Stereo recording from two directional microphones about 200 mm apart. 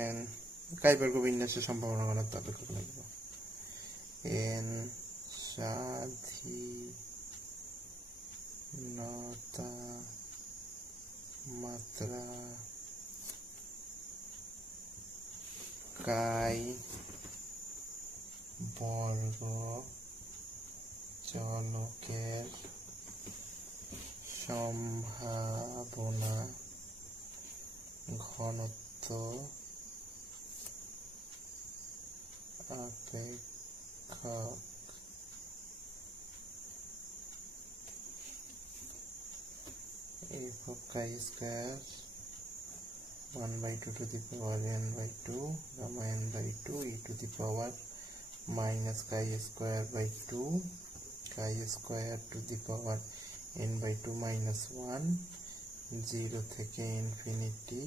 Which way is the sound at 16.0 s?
Centre (ahead or behind).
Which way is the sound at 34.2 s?
25° right (ahead or behind).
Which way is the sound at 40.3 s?
20° right (ahead or behind).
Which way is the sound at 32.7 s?
20° right (ahead or behind).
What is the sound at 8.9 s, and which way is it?
Music, 20° right (ahead or behind).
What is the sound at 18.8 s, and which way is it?
Speech, 35° right (ahead or behind).